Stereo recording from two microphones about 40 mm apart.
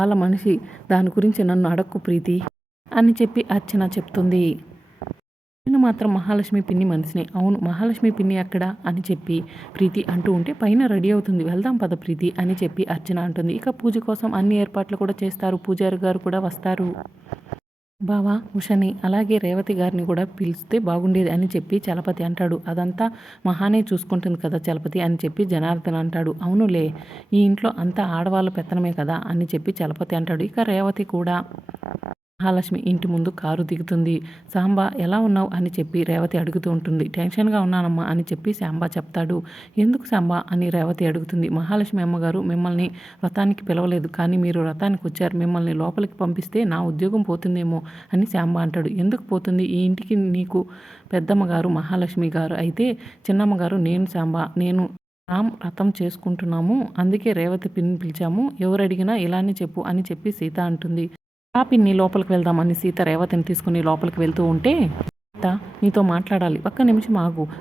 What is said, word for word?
వాళ్ళ మనిషి, దాని గురించి నన్ను అడక్కు ప్రీతి అని చెప్పి అర్చన చెప్తుంది. నేను మాత్రం మహాలక్ష్మి పిన్ని మనిషిని. అవును, మహాలక్ష్మి పిన్ని ఎక్కడ అని చెప్పి ప్రీతి అంటూ ఉంటే పైన రెడీ అవుతుంది. వెళ్దాం పద ప్రీతి అని చెప్పి అర్చన అంటుంది. ఇక పూజ కోసం అన్ని ఏర్పాట్లు కూడా చేస్తారు. పూజారి గారు కూడా వస్తారు. బావా, ఉషని అలాగే రేవతి గారిని కూడా పిలిస్తే బాగుండేది అని చెప్పి చలపతి అంటాడు. అదంతా మహానే చూసుకుంటుంది కదా చలపతి అని చెప్పి జనార్దన్ అంటాడు. అవునులే, ఈ ఇంట్లో అంతా ఆడవాళ్ళ పెత్తనమే కదా అని చెప్పి చలపతి అంటాడు. ఇక రేవతి కూడా మహాలక్ష్మి ఇంటి ముందు కారు దిగుతుంది. సాంబా ఎలా ఉన్నావు అని చెప్పి రేవతి అడుగుతూ ఉంటుంది. టెన్షన్గా ఉన్నానమ్మా అని చెప్పి సాంబా చెప్తాడు. ఎందుకు సాంబా అని రేవతి అడుగుతుంది. మహాలక్ష్మి అమ్మగారు మిమ్మల్ని వ్రతానికి పిలవలేదు, కానీ మీరు వ్రతానికి వచ్చారు. మిమ్మల్ని లోపలికి పంపిస్తే నా ఉద్యోగం పోతుందేమో అని సాంబా అంటాడు. ఎందుకు పోతుంది? ఈ ఇంటికి నీకు పెద్దమ్మగారు మహాలక్ష్మి గారు అయితే, చిన్నమ్మగారు నేను సాంబా, నేను రామ్ వ్రతం చేసుకుంటున్నాము, అందుకే రేవతి పిన్ని పిలిచాము. ఎవరు అడిగినా ఇలానే చెప్పు అని చెప్పి సీత అంటుంది. ఆ పిన్ని లోపలికి వెళ్దామని సీత రేవతిని తీసుకుని లోపలికి వెళ్తూ ఉంటే, నీతో మాట్లాడాలి, ఒక్క నిమిషం ఆగు,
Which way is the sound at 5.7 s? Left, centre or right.
Centre.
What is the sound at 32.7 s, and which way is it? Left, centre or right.
A woman's voice, centre.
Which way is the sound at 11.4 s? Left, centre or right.
Centre.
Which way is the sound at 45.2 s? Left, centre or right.
Centre.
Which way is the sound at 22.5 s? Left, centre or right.
Centre.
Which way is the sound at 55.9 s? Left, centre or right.
Centre.